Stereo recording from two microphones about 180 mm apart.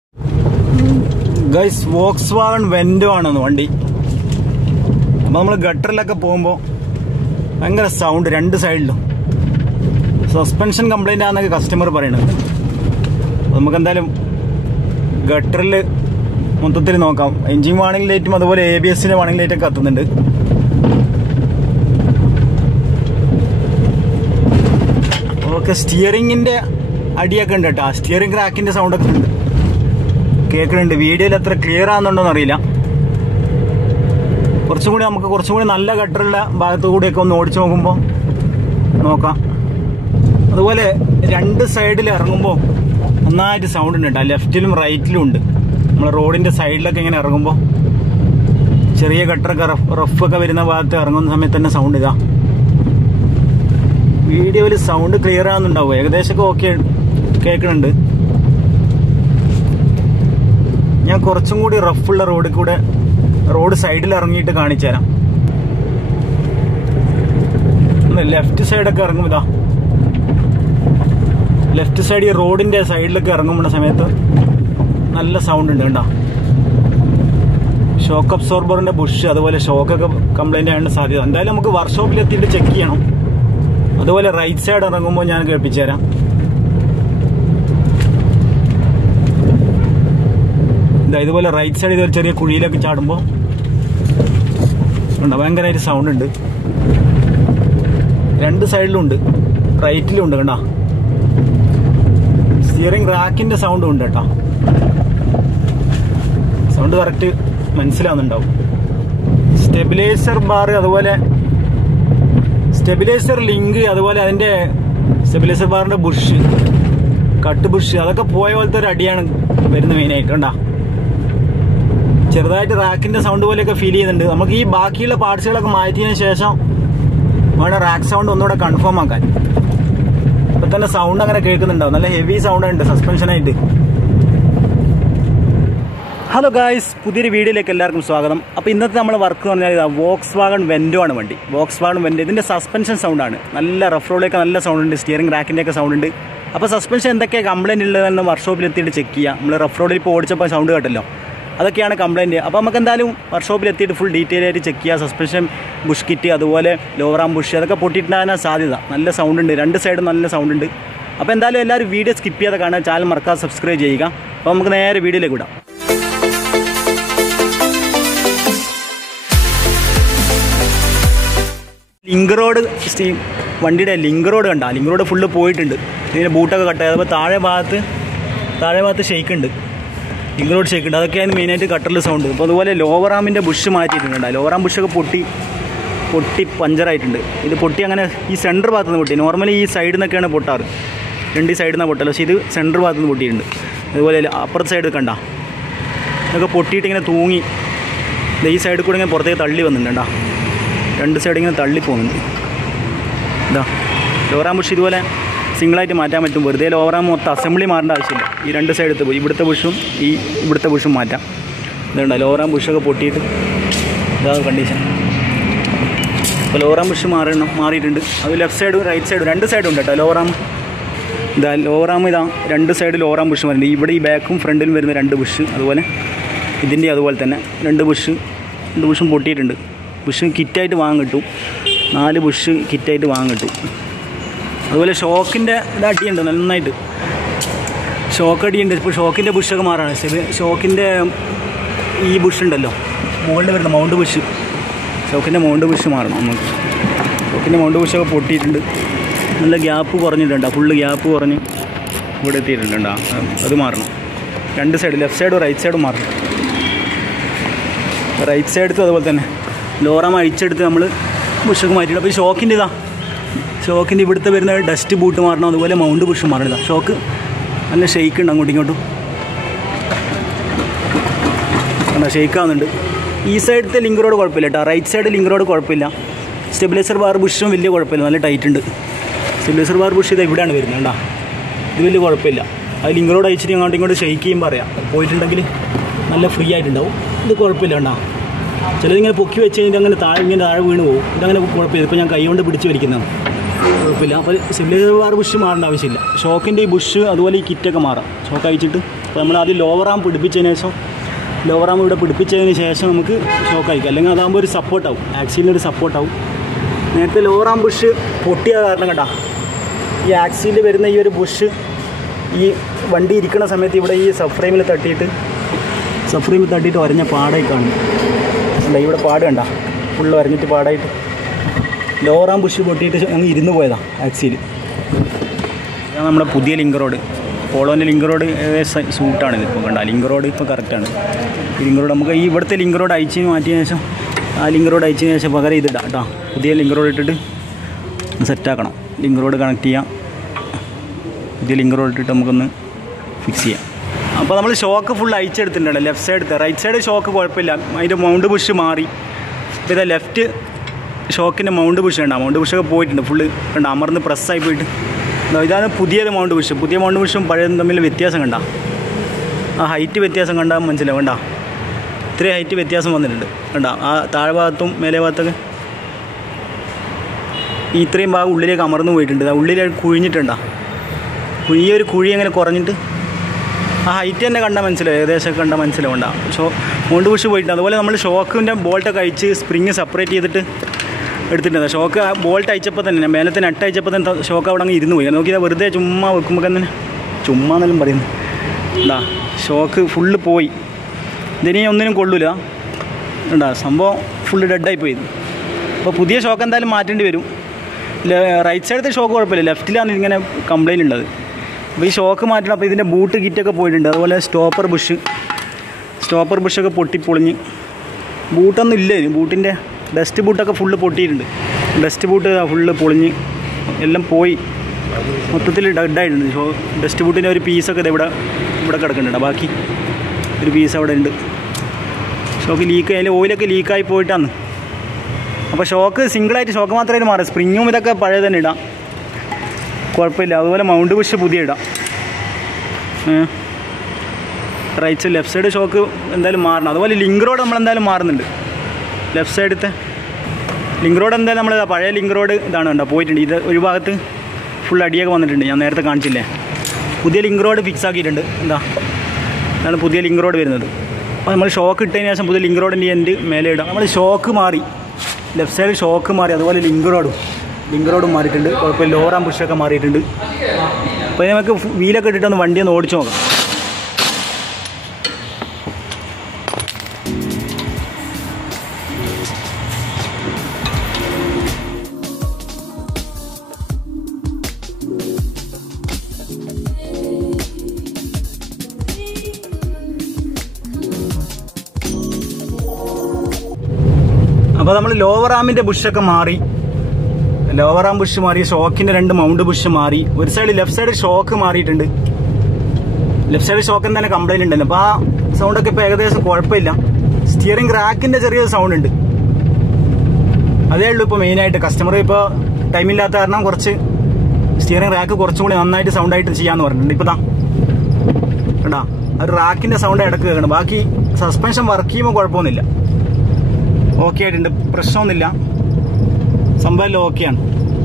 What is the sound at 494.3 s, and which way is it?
Speech, 15° right (ahead or behind).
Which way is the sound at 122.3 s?
30° right (ahead or behind).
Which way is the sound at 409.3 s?
15° right (ahead or behind).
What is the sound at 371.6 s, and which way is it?
Speech, centre (ahead or behind).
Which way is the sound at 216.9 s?
5° left (ahead or behind).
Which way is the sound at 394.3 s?
10° left (ahead or behind).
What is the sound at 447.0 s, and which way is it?
Speech, centre (ahead or behind).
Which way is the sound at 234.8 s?
Centre (ahead or behind).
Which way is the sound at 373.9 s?
Centre (ahead or behind).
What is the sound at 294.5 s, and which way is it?
A man's voice, 50° left (ahead or behind).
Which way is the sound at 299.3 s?
35° left (ahead or behind).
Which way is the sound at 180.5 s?
5° left (ahead or behind).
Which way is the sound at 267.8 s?
5° right (ahead or behind).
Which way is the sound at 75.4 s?
30° right (ahead or behind).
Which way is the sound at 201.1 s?
5° left (ahead or behind).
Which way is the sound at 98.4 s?
25° right (ahead or behind).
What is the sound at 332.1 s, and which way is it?
Speech, 5° left (ahead or behind).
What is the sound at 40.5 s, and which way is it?
Speech, 20° right (ahead or behind).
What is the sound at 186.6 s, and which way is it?
Speech, 5° right (ahead or behind).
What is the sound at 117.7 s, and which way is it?
Speech, 35° right (ahead or behind).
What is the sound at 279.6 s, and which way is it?
A man's voice, 5° right (ahead or behind).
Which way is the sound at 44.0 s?
30° right (ahead or behind).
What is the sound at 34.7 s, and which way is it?
Speech, 35° right (ahead or behind).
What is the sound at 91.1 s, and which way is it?
Speech, 35° right (ahead or behind).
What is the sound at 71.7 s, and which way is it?
Speech, 30° right (ahead or behind).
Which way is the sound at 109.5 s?
35° right (ahead or behind).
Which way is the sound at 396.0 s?
Centre (ahead or behind).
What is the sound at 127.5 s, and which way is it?
Speech, 25° right (ahead or behind).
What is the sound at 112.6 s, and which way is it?
Speech, 20° right (ahead or behind).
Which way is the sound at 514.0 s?
65° right (ahead or behind).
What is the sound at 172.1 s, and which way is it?
A man's voice, centre (ahead or behind).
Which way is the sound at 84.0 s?
30° right (ahead or behind).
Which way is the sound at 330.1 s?
35° left (ahead or behind).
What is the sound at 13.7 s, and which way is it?
Speech, 35° right (ahead or behind).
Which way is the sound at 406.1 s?
Centre (ahead or behind).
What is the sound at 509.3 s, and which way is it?
Speech, 15° right (ahead or behind).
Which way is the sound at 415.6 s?
5° right (ahead or behind).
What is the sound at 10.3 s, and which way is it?
Speech, 30° right (ahead or behind).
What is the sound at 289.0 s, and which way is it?
A man's voice, 35° left (ahead or behind).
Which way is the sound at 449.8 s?
5° right (ahead or behind).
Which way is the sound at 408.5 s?
10° left (ahead or behind).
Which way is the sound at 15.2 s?
30° right (ahead or behind).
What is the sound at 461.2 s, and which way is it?
A man's voice, 5° right (ahead or behind).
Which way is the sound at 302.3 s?
40° left (ahead or behind).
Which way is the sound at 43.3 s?
45° right (ahead or behind).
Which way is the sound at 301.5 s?
25° left (ahead or behind).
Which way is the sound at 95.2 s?
35° right (ahead or behind).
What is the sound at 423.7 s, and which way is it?
Speech, centre (ahead or behind).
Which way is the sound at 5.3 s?
45° right (ahead or behind).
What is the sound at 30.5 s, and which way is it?
Speech, 15° right (ahead or behind).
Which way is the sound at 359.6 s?
5° right (ahead or behind).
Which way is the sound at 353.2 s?
5° left (ahead or behind).